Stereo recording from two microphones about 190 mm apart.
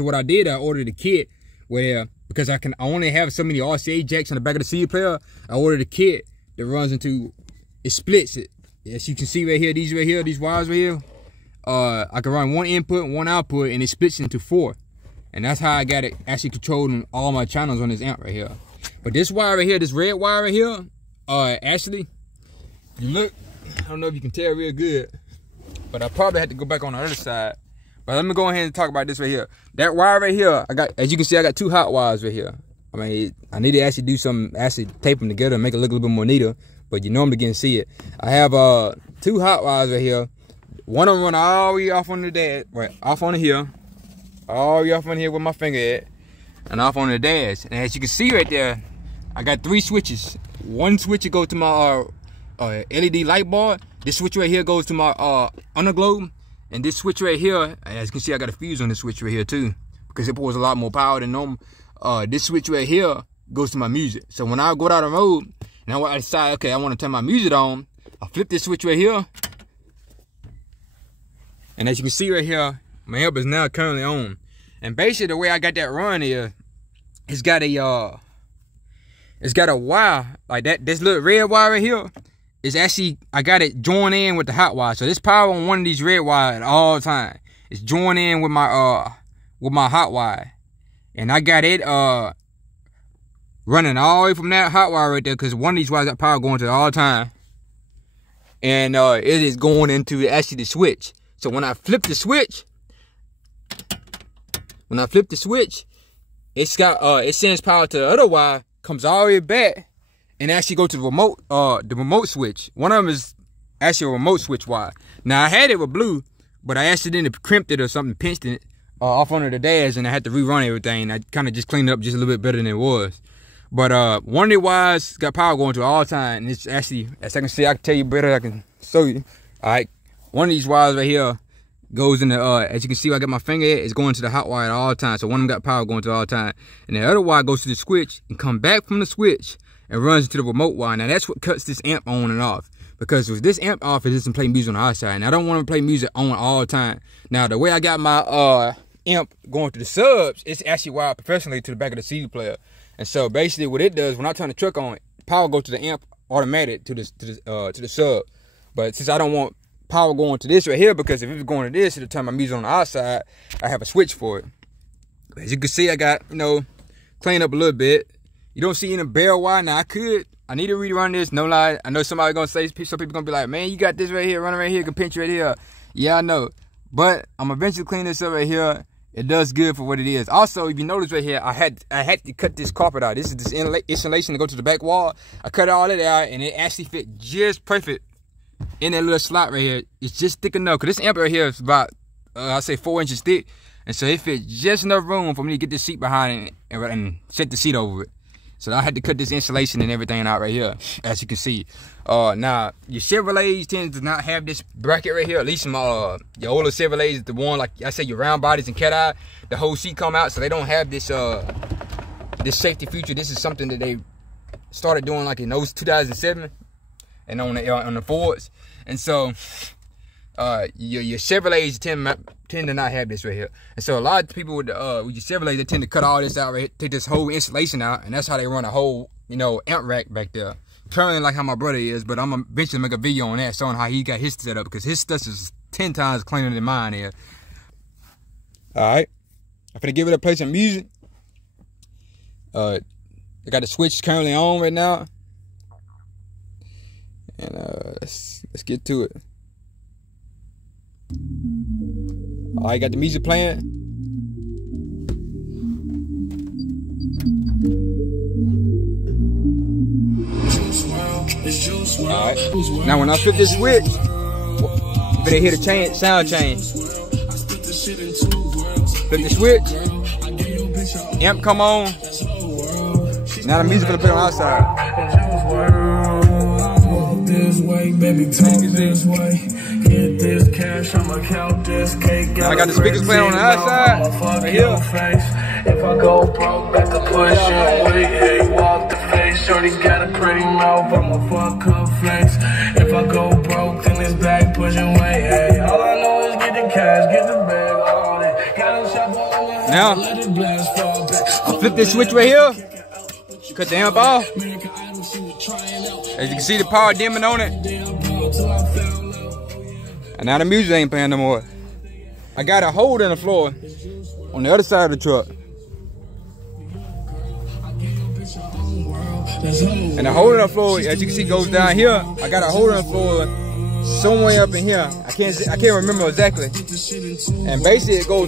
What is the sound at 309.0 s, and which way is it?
Music, 60° right (ahead or behind).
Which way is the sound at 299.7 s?
Centre (ahead or behind).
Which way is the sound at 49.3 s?
20° right (ahead or behind).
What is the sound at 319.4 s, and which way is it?
Speech, 50° right (ahead or behind).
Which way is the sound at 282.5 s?
5° left (ahead or behind).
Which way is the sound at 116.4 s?
Centre (ahead or behind).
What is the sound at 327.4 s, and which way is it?
Speech, 20° right (ahead or behind).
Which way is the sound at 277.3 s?
Centre (ahead or behind).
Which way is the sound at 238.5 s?
40° left (ahead or behind).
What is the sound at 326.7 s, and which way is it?
Music, 45° left (ahead or behind).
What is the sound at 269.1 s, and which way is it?
Music, 10° right (ahead or behind).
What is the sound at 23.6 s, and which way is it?
Speech, 35° left (ahead or behind).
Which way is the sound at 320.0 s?
5° right (ahead or behind).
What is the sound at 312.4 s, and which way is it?
Speech, 20° right (ahead or behind).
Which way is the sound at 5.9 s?
25° left (ahead or behind).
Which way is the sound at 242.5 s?
40° left (ahead or behind).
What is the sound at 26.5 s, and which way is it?
Speech, 20° left (ahead or behind).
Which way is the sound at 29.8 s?
10° left (ahead or behind).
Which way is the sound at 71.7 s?
35° right (ahead or behind).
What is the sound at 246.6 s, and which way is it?
Speech, 25° left (ahead or behind).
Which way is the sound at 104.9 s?
30° left (ahead or behind).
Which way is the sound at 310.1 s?
5° right (ahead or behind).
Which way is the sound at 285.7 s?
15° left (ahead or behind).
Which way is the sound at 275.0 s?
10° left (ahead or behind).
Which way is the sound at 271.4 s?
Centre (ahead or behind).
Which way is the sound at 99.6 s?
25° left (ahead or behind).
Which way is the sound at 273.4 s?
15° right (ahead or behind).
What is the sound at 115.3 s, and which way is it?
Speech, centre (ahead or behind).